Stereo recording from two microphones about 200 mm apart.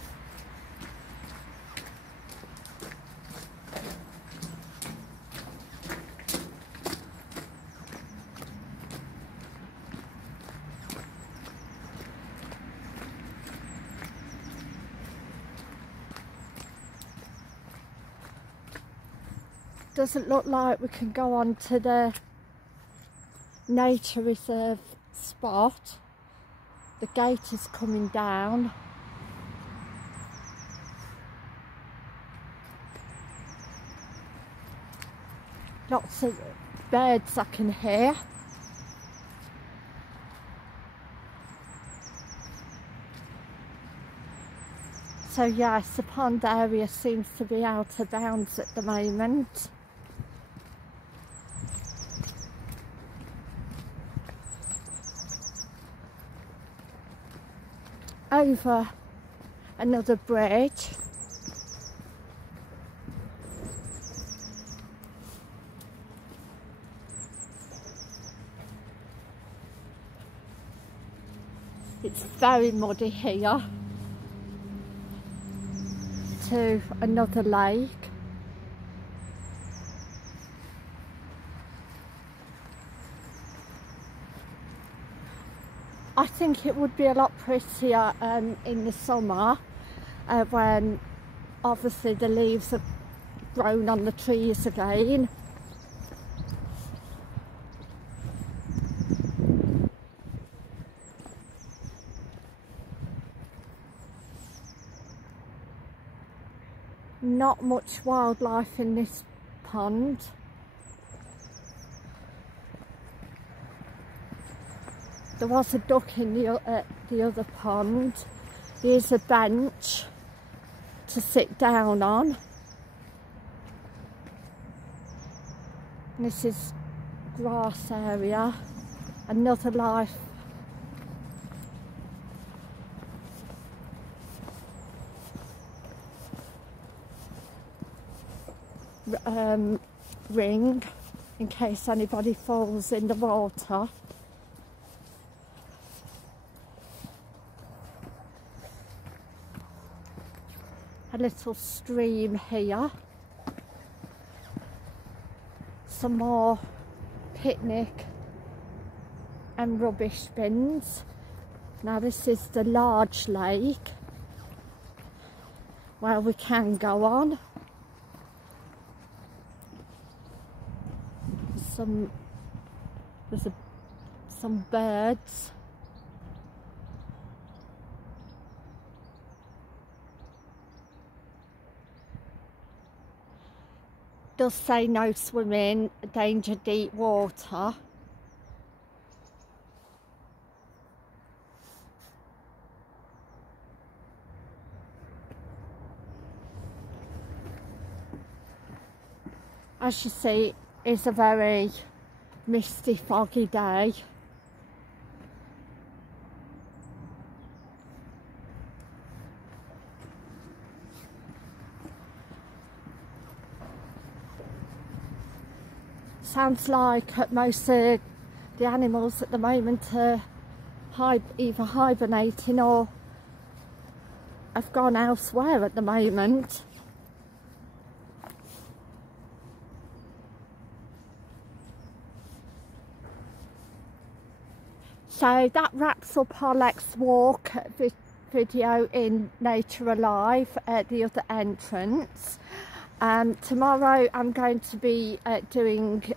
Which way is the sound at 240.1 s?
10° right (ahead or behind).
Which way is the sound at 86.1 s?
20° right (ahead or behind).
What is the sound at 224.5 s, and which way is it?
Speech, 15° right (ahead or behind).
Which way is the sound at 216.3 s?
15° right (ahead or behind).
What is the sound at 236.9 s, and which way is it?
Speech, 20° right (ahead or behind).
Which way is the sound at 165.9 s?
20° right (ahead or behind).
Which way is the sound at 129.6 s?
10° right (ahead or behind).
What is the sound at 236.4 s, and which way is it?
A woman's voice, 5° right (ahead or behind).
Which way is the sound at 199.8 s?
25° right (ahead or behind).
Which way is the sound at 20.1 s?
15° right (ahead or behind).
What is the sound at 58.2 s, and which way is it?
Speech, 5° right (ahead or behind).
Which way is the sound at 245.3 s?
20° right (ahead or behind).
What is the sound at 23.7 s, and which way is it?
Speech, 15° left (ahead or behind).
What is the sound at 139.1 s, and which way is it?
Speech, 15° left (ahead or behind).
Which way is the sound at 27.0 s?
20° left (ahead or behind).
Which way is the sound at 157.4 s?
Centre (ahead or behind).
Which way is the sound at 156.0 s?
Centre (ahead or behind).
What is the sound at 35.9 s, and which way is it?
Speech, 5° right (ahead or behind).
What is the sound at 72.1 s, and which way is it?
Speech, 5° left (ahead or behind).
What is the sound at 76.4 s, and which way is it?
A woman's voice, 15° right (ahead or behind).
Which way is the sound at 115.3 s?
15° right (ahead or behind).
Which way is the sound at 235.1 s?
5° left (ahead or behind).